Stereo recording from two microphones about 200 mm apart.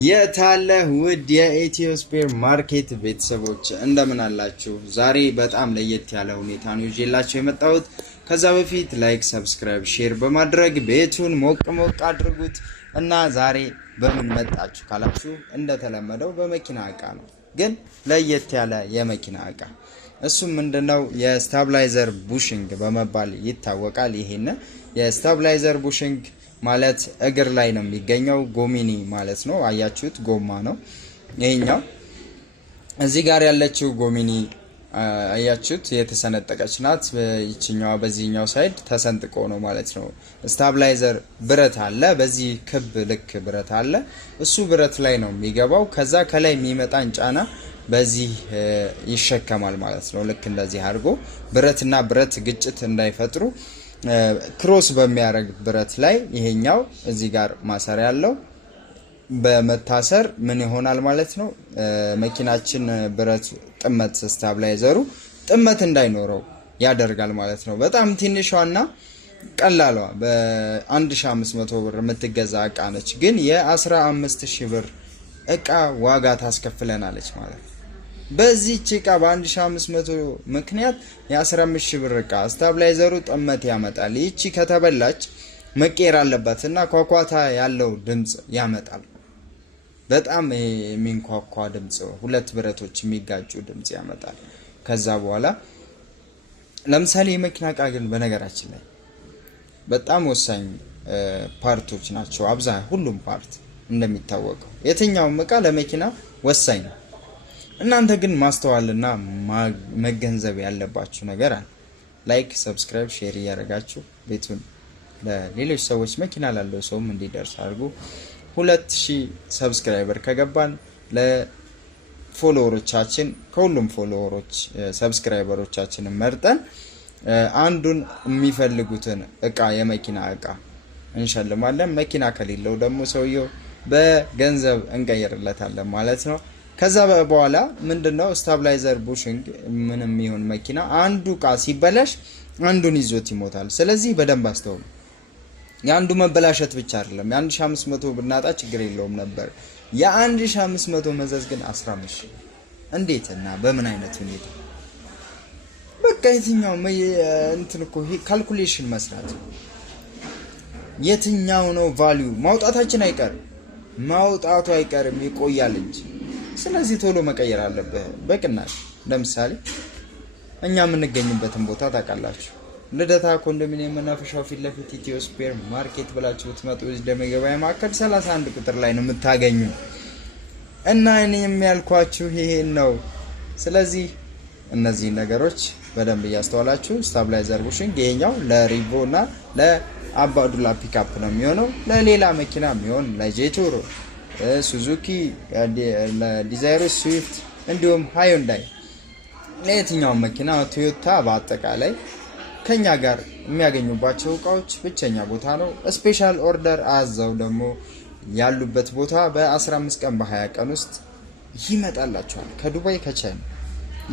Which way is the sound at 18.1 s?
35° left (ahead or behind).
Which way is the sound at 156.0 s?
55° left (ahead or behind).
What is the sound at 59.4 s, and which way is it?
Speech, 50° left (ahead or behind).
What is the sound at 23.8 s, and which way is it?
A man's voice, 50° left (ahead or behind).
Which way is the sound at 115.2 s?
55° left (ahead or behind).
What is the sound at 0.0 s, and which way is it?
Speech, 50° left (ahead or behind).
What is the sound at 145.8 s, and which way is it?
A man's voice, 50° left (ahead or behind).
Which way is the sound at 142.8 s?
55° left (ahead or behind).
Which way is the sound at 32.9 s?
55° left (ahead or behind).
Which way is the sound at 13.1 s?
70° left (ahead or behind).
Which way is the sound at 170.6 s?
55° left (ahead or behind).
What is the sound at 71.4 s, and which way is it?
Speech, 55° left (ahead or behind).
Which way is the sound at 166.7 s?
55° left (ahead or behind).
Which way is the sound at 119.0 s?
55° left (ahead or behind).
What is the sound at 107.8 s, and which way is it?
Speech, 55° left (ahead or behind).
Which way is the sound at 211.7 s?
50° left (ahead or behind).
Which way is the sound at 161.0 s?
55° left (ahead or behind).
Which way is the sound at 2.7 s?
55° left (ahead or behind).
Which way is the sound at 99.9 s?
55° left (ahead or behind).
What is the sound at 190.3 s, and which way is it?
Speech, 40° left (ahead or behind).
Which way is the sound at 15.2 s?
55° left (ahead or behind).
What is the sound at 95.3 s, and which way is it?
Speech, 55° left (ahead or behind).